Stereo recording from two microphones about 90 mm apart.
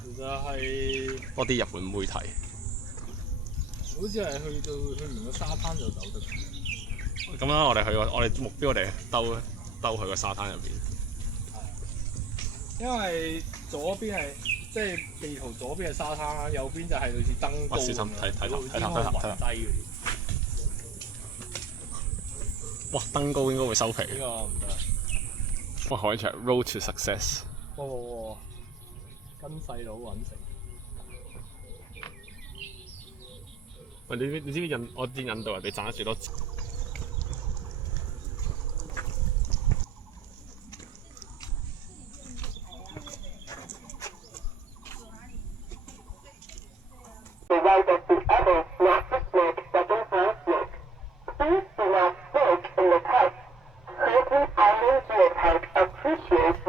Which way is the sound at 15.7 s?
30° right (ahead or behind).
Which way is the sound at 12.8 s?
25° right (ahead or behind).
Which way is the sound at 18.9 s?
40° right (ahead or behind).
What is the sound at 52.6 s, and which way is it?
Radio, 20° right (ahead or behind).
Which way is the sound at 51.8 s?
25° right (ahead or behind).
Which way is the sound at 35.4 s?
30° right (ahead or behind).